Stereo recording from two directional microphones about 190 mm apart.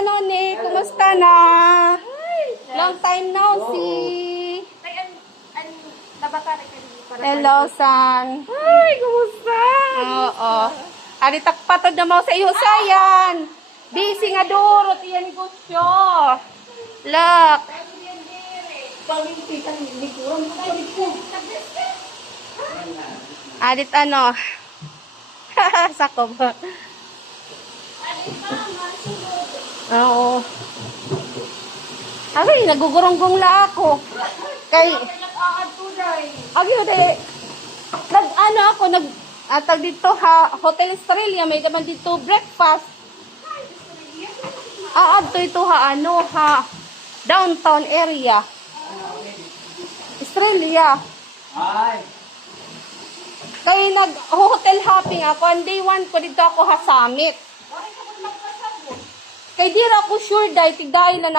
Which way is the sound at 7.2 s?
15° left (ahead or behind).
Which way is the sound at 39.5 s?
10° left (ahead or behind).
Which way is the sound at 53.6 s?
25° left (ahead or behind).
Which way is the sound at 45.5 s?
10° right (ahead or behind).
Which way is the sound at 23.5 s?
10° left (ahead or behind).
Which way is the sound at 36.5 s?
20° left (ahead or behind).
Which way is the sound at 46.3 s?
Centre (ahead or behind).